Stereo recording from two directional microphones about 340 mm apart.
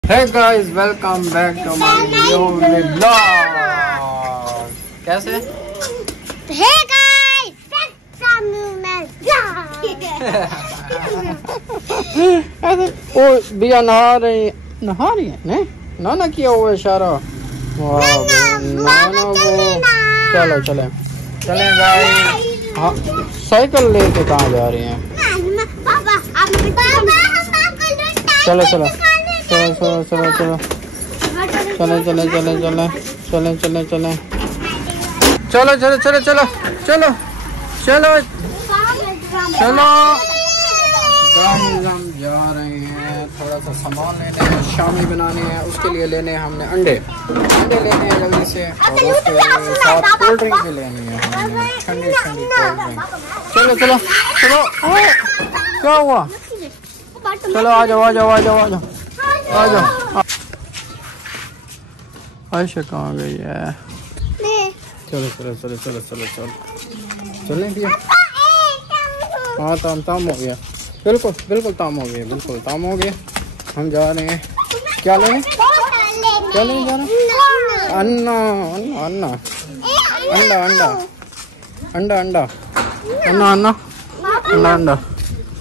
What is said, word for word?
Hey guys, welcome back to my new vlog. कैसे? Hey guys, welcome to my vlog. ओ बिया नहा रही नहा रही है नहीं ना ना किया हुआ इशारा। चलो चले चले गाइस। हाँ साइकिल लेके कहाँ जा रही हैं? चलो चलो चलो चलो चलो चलो चले चले चले चले चले चले चले चलो चलो चलो चलो चलो चलो चलो हम जा रहे हैं थोड़ा सा सामान लेने हैं, शामी बनाने हैं, उसके लिए लेने हैं हमने अंडे अंडे लेने हैं जल्दी से, और उसके साथ कोल्ड ड्रिंक भी लेनी है हमने, ठंडी ठंडी कोल्ड ड्रिंक। चलो चलो चलो क्या हुआ? चलो आ जाओ आ जाओ आ जाओ आ जाओ आ जाओ। आयशा कहाँ गई है? चलो चलो चलो चलो चलो चलो चलने दिया। हाँ ताम ताम हो गया, बिल्कुल बिल्कुल ताम हो गया, बिल्कुल ताम हो गया। हम जा रहे हैं क्या लेने? क्या लेने जा रहे हैं? अन्ना अन्ना अन्ना अंडा अंडा अंडा अंडा अन्ना अन्ना अंडा अंडा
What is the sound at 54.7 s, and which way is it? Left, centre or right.
Fowl, centre.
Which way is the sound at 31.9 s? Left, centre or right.
Centre.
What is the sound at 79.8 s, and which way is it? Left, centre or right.
Children playing, centre.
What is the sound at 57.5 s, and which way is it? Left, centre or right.
Speech, centre.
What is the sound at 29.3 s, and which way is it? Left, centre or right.
Child singing, centre.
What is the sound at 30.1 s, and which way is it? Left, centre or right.
Speech, centre.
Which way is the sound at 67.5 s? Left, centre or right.
Centre.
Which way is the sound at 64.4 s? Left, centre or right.
Centre.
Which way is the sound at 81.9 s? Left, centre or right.
Centre.